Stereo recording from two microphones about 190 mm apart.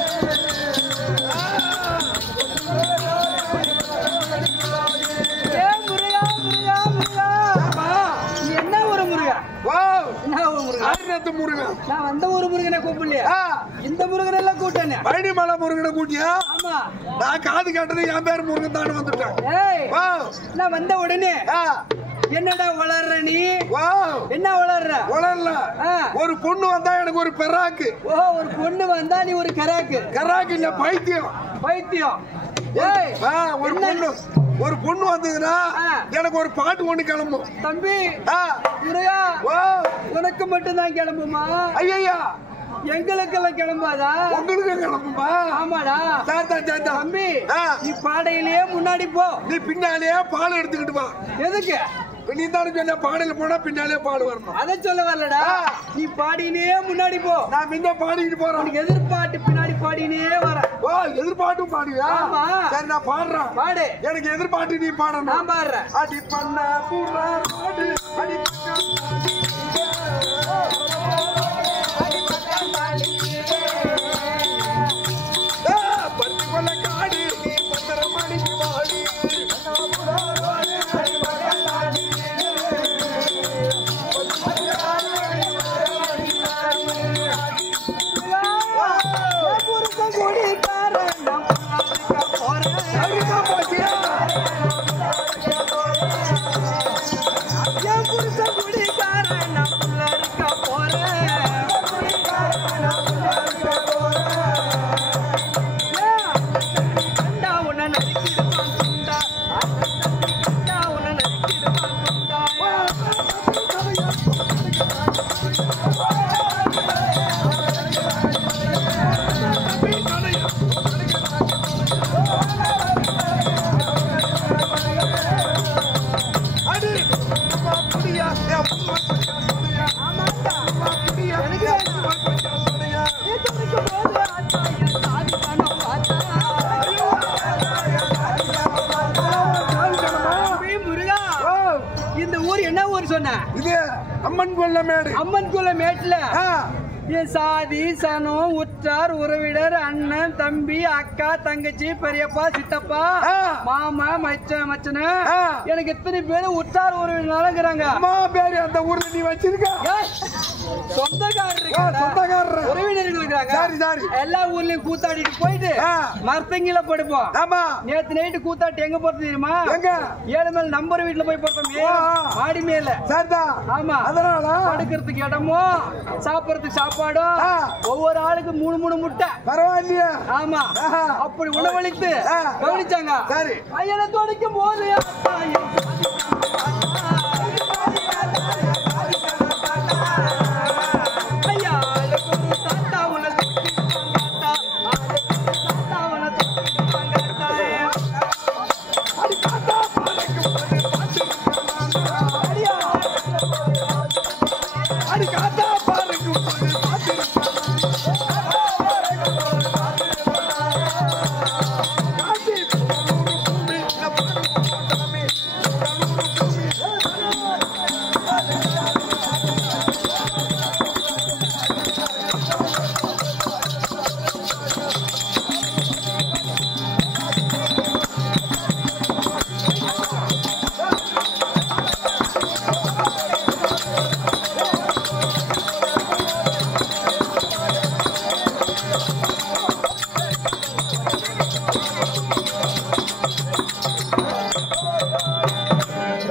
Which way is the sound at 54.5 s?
15° right (ahead or behind).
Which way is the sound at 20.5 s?
10° right (ahead or behind).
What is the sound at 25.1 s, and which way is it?
A man's voice, 5° left (ahead or behind).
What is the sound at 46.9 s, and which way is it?
A woman's voice, 10° right (ahead or behind).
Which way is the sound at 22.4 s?
15° right (ahead or behind).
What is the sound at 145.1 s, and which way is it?
Speech, 5° right (ahead or behind).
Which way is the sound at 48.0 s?
10° right (ahead or behind).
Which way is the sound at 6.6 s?
15° right (ahead or behind).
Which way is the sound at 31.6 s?
10° right (ahead or behind).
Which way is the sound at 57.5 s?
5° left (ahead or behind).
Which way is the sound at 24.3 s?
10° right (ahead or behind).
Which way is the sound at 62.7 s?
5° left (ahead or behind).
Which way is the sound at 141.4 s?
15° left (ahead or behind).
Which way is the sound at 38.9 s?
10° right (ahead or behind).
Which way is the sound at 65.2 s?
15° right (ahead or behind).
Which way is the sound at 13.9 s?
15° right (ahead or behind).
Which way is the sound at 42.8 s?
15° right (ahead or behind).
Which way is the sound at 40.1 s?
10° right (ahead or behind).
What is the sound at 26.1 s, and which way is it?
A man's voice, 5° left (ahead or behind).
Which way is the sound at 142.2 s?
5° right (ahead or behind).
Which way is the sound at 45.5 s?
10° right (ahead or behind).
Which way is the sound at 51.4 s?
15° right (ahead or behind).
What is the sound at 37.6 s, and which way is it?
A man's voice, 15° right (ahead or behind).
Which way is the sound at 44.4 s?
5° left (ahead or behind).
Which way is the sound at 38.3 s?
5° left (ahead or behind).